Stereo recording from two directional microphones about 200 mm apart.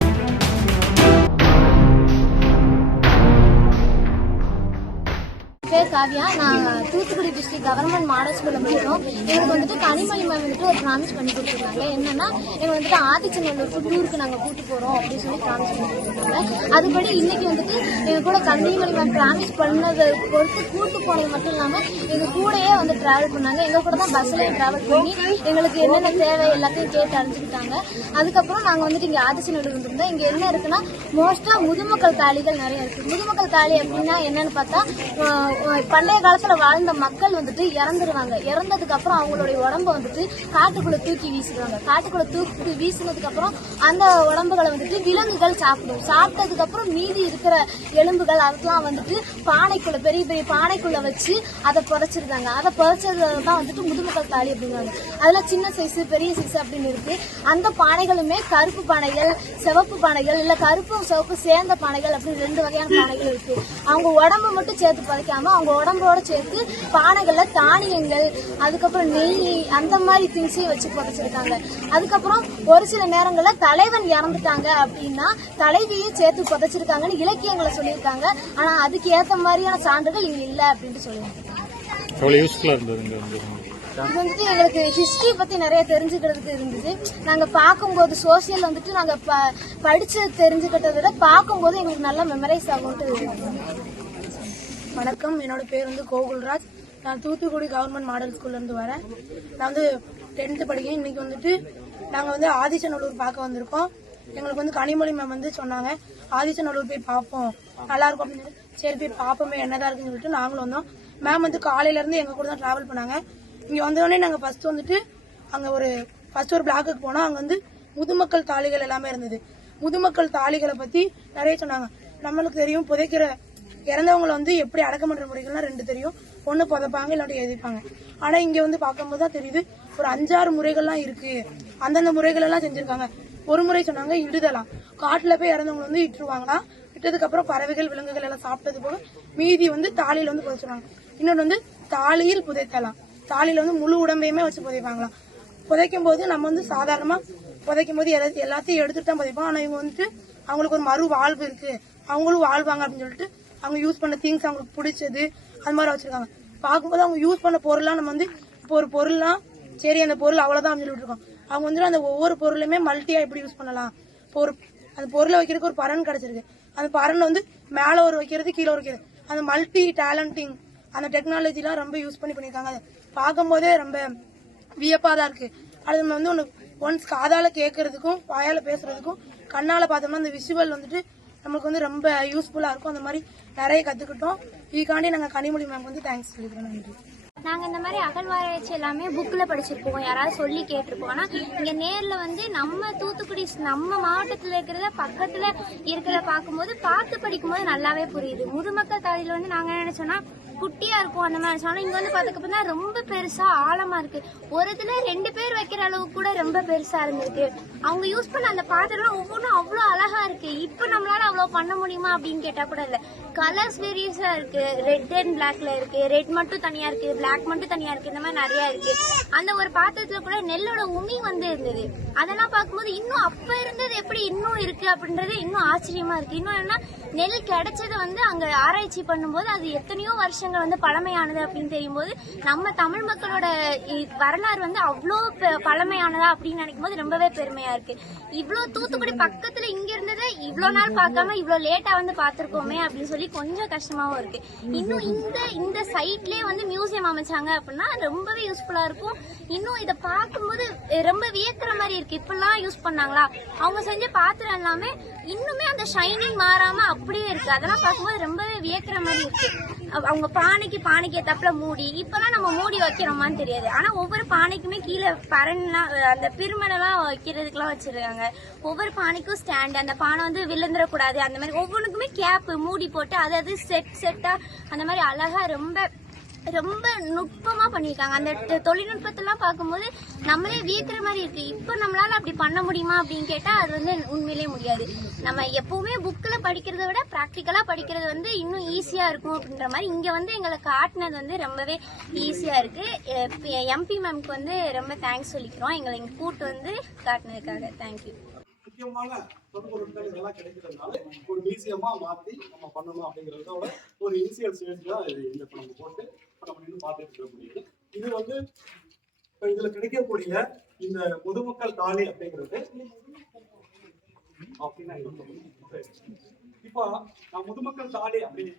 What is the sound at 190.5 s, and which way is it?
A woman's voice, 25° right (ahead or behind).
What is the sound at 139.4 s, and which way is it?
A man's voice, 25° right (ahead or behind).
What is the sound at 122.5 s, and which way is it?
A man's voice, 10° right (ahead or behind).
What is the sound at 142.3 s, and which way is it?
A man's voice, 5° right (ahead or behind).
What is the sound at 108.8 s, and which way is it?
A woman's voice, 25° right (ahead or behind).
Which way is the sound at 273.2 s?
Centre (ahead or behind).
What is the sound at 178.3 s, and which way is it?
A woman's voice, 25° right (ahead or behind).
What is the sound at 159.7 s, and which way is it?
A woman's voice, 25° right (ahead or behind).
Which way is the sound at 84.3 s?
35° right (ahead or behind).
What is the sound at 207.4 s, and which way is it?
Speech, 5° right (ahead or behind).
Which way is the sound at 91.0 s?
5° right (ahead or behind).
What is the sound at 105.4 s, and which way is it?
A woman's voice, 25° right (ahead or behind).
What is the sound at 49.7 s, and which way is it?
A woman's voice, 30° right (ahead or behind).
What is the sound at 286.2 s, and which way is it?
A woman's voice, centre (ahead or behind).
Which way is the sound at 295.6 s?
Centre (ahead or behind).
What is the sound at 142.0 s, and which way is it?
A man's voice, 25° right (ahead or behind).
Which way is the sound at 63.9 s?
10° right (ahead or behind).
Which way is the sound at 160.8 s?
5° right (ahead or behind).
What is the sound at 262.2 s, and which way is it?
A woman's voice, centre (ahead or behind).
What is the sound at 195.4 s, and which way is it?
A woman's voice, 30° right (ahead or behind).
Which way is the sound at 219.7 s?
Centre (ahead or behind).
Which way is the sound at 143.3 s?
25° right (ahead or behind).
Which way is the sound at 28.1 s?
10° right (ahead or behind).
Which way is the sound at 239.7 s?
Centre (ahead or behind).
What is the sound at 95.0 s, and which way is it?
A woman's voice, centre (ahead or behind).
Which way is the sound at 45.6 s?
5° right (ahead or behind).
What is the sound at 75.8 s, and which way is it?
Speech, 30° right (ahead or behind).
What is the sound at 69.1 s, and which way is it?
Speech, 30° right (ahead or behind).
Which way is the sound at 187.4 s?
5° right (ahead or behind).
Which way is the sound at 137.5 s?
25° right (ahead or behind).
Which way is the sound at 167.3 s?
25° right (ahead or behind).